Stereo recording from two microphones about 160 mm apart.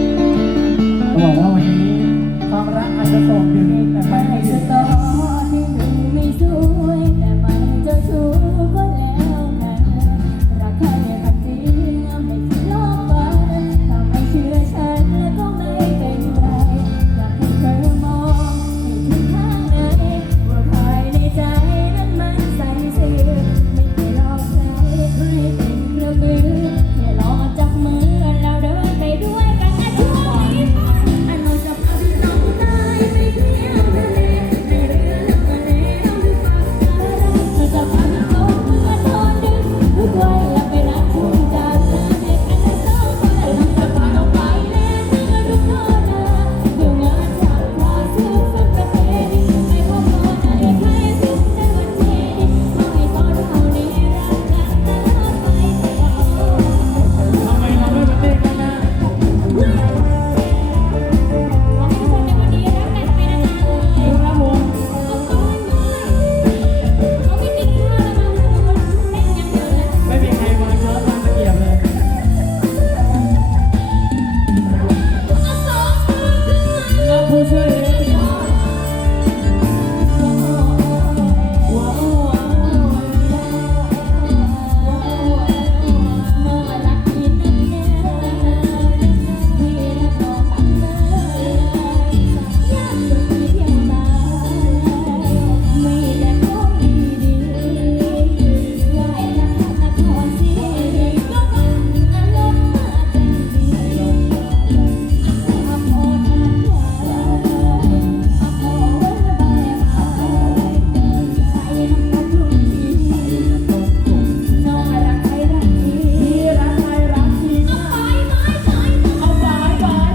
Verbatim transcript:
บอกว่าวันนี้ความรักอาจจะโสดอยู่แต่ไปไม่ถึงต่อที่ดูไม่สวยแต่มันจะชูก็แล้วกันรักใครรักจริงไม่คิดลบกันถ้าไม่เชื่อฉันก็ไม่เป็นไรอยากให้เธอมองให้ถึงข้างในว่าภายในใจนั้นมันใสซื่อไม่เคยหลอกใครให้เป็นเครื่องมือแค่ลองจับมือแล้วเดินไปด้วยกันนะช่วงนี้อันเราจะพาไปลองใต้ไปเที่ยวทะเลในเรือลำทะเลเราดูปากกาเราจะพาไปลงเรือทอดดึกทุกวันแล้วไปรักคุณจากเธอในกันในสองคนเราจะพาเราไปเล่นเรือลูกโนนาเที่ยวงานชาวพาซื้อสักกระเทยไปพบคนในไทยซึ่งในวันนี้ขอให้ตอนเรานี้รักกันตลอดไปทำไมเราไม่มาเต้นกันนะขอให้ทุกคนในวันนี้รักกันไปนานๆเลยครับผมเขาไม่ติดข้าวแล้วมาทุกคนเต้นอย่างเดียวเลยไม่มีใครวางช้อนวางตะเกียบเลยเอาผู้ช่วยเล็กว้าวว้าวมารักที่นั่นเองที่รักน้องตั้งเลยอยากจะไปเที่ยวตาไม่แต่ของดีๆว่าไอ้รักนครศรีก็มันอารมณ์มาเป็นดีอภรณ์นักวาอภรณ์บายบายไปทำกับลูกทีน้องรักใครรักทีรักใครรักทีเอาไปไปไปเอาไปไป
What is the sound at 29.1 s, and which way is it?
Music, 45° right (ahead or behind).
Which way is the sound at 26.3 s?
25° right (ahead or behind).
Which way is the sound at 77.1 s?
35° right (ahead or behind).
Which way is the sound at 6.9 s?
25° right (ahead or behind).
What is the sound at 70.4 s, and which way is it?
Music, 35° right (ahead or behind).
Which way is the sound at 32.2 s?
75° right (ahead or behind).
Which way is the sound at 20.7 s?
20° right (ahead or behind).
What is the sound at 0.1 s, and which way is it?
Music, 10° right (ahead or behind).